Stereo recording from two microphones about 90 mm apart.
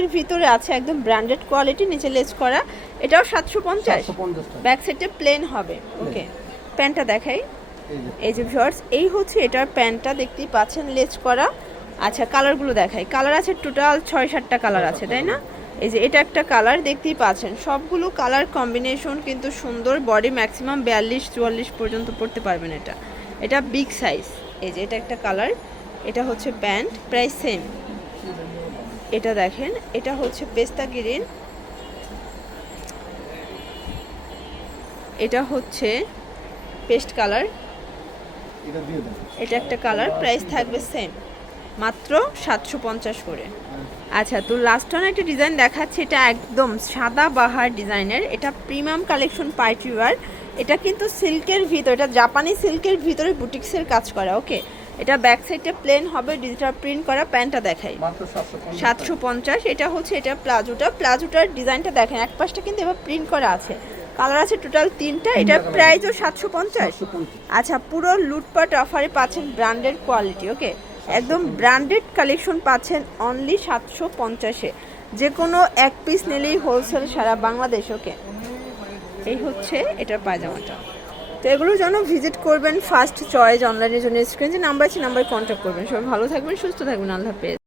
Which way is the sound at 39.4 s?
5° right (ahead or behind).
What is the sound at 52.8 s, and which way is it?
A woman's voice, centre (ahead or behind).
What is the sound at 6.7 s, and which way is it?
A woman's voice, 20° right (ahead or behind).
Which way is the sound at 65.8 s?
20° right (ahead or behind).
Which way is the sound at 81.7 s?
35° right (ahead or behind).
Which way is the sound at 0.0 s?
15° right (ahead or behind).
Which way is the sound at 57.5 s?
5° right (ahead or behind).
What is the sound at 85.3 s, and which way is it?
A woman's voice, 15° right (ahead or behind).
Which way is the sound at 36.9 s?
5° left (ahead or behind).